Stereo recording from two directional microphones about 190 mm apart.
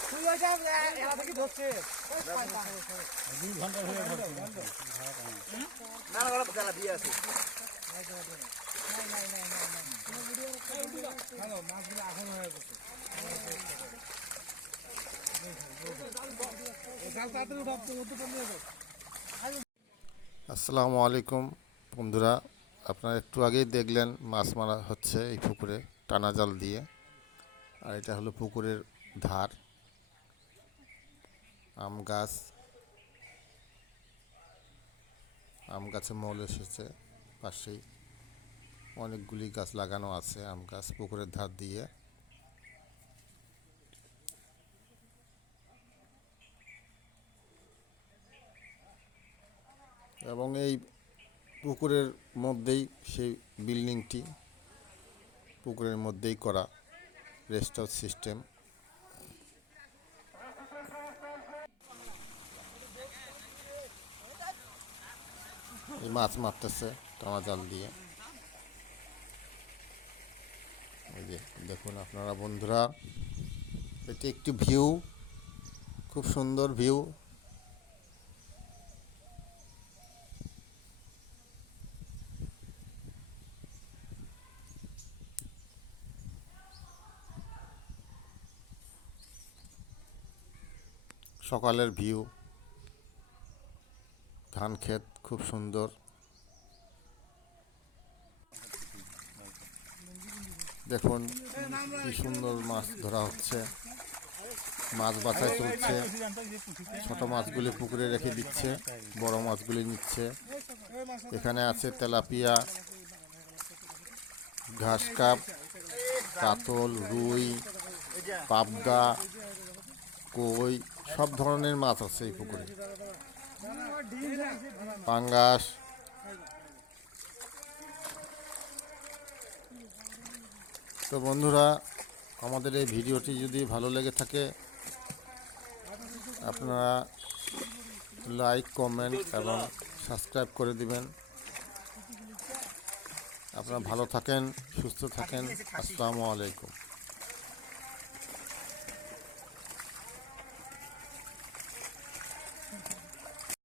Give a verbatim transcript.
আসসালামু আলাইকুম বন্ধুরা, আপনারা একটু আগেই দেখলেন মাছ মারা হচ্ছে এই পুকুরে টানা জাল দিয়ে। আর এটা হলো পুকুরের ধার, আম গাছ, আম গাছে মৌল এসেছে, পাশেই অনেকগুলি গাছ লাগানো আছে আম গাছ পুকুরের ধার দিয়ে। এবং এই পুকুরের মধ্যেই সেই বিল্ডিংটি, পুকুরের মধ্যেই করা রেস্ট হাউস সিস্টেম। এই মাছ মারতেছে টানা জাল দিয়ে। এই যে দেখুন আপনারা বন্ধুরা, এটি একটি ভিউ, খুব সুন্দর ভিউ। সকালের ভিউ, ধান ক্ষেত খুব সুন্দর। দেখুন কি সুন্দর মাছ ধরা হচ্ছে, মাছ বাছাই চলছে। ছোট মাছগুলি পুকুরে রেখে দিচ্ছে, বড় মাছগুলি নিচ্ছে। এখানে আছে তেলাপিয়া, ঘাস কাপ, কাতল, রুই, পাবদা, কই, সব ধরনের মাছ আছে এই পুকুরে। পাঙ্গাস, তো বন্ধুরা আমাদের এই ভিডিওটি যদি ভালো লেগে থাকে আপনারা লাইক, কমেন্ট এবং সাবস্ক্রাইব করে দিবেন। আপনারা ভালো থাকেন, সুস্থ থাকেন। আসসালামু আলাইকুম।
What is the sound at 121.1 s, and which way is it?
Speech, 30° left (ahead or behind).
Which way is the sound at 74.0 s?
30° left (ahead or behind).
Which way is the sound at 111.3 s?
35° left (ahead or behind).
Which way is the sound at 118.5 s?
30° left (ahead or behind).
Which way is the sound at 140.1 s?
35° left (ahead or behind).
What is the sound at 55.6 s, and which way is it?
Speech, 35° left (ahead or behind).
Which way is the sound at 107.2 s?
30° left (ahead or behind).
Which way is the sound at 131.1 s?
35° left (ahead or behind).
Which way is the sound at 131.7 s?
35° left (ahead or behind).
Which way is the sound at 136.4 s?
30° left (ahead or behind).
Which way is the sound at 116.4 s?
30° left (ahead or behind).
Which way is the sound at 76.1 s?
30° left (ahead or behind).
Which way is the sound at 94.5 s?
35° left (ahead or behind).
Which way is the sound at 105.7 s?
65° right (ahead or behind).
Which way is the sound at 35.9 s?
30° left (ahead or behind).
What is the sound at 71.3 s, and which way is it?
Speech, 30° left (ahead or behind).